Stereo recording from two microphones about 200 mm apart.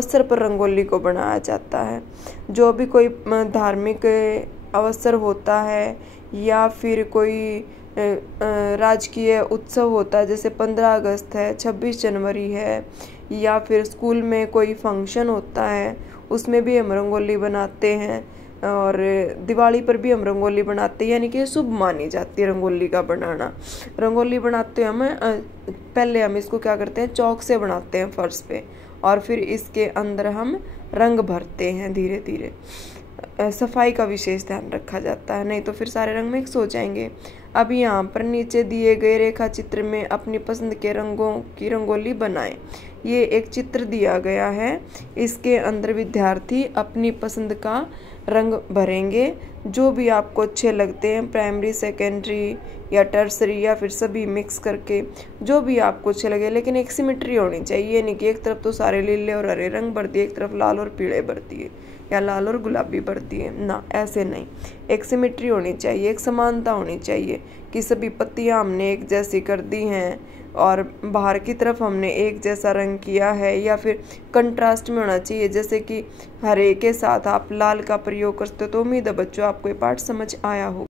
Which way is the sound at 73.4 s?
15° right (ahead or behind).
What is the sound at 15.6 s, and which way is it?
A woman's voice, 10° right (ahead or behind).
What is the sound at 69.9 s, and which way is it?
A woman's voice, 15° right (ahead or behind).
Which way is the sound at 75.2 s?
15° right (ahead or behind).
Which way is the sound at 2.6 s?
10° right (ahead or behind).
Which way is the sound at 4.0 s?
10° right (ahead or behind).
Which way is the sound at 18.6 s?
10° right (ahead or behind).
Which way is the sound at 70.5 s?
Centre (ahead or behind).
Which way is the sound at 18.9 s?
5° left (ahead or behind).